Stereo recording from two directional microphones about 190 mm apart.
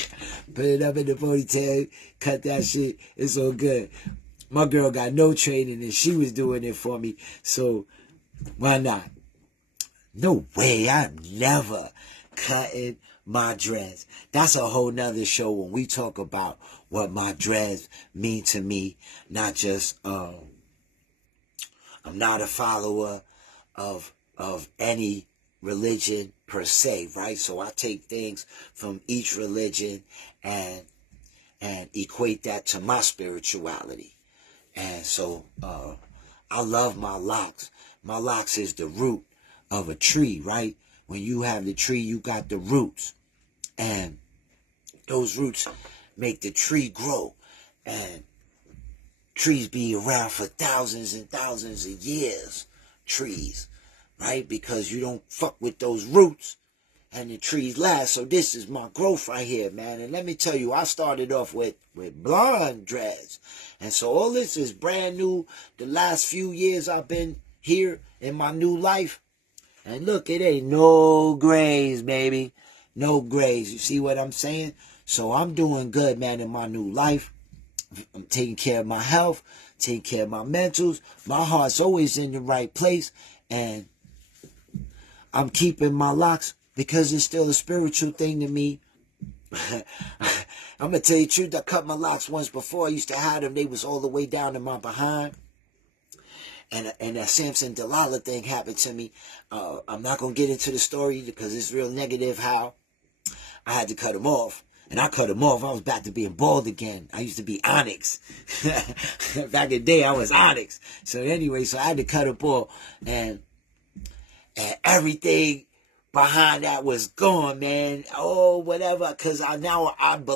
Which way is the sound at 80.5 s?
35° left (ahead or behind).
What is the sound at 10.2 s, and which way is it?
Speech, 25° left (ahead or behind).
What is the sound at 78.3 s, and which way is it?
A man's voice, 35° left (ahead or behind).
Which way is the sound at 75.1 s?
35° left (ahead or behind).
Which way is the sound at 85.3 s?
30° left (ahead or behind).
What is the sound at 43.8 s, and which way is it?
Speech, 35° left (ahead or behind).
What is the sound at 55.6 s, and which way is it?
Speech, 35° left (ahead or behind).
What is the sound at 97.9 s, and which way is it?
Speech, 30° left (ahead or behind).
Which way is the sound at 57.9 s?
35° left (ahead or behind).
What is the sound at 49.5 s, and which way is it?
Speech, 30° left (ahead or behind).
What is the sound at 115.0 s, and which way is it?
Speech, 35° left (ahead or behind).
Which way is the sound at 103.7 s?
35° left (ahead or behind).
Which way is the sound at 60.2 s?
35° left (ahead or behind).